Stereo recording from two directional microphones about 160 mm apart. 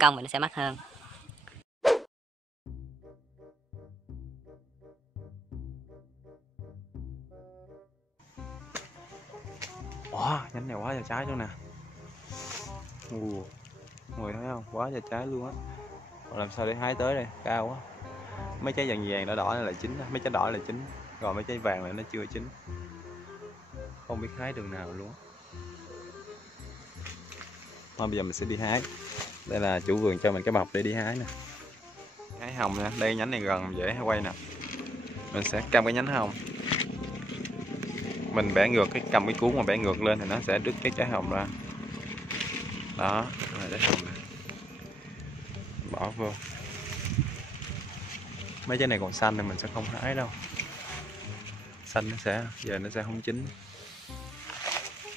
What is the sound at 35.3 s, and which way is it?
Speech, 5° left (ahead or behind).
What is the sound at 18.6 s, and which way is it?
Speech, 20° left (ahead or behind).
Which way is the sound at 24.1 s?
10° left (ahead or behind).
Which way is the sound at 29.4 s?
10° left (ahead or behind).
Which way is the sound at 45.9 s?
Centre (ahead or behind).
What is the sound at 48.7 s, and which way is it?
A man's voice, 20° left (ahead or behind).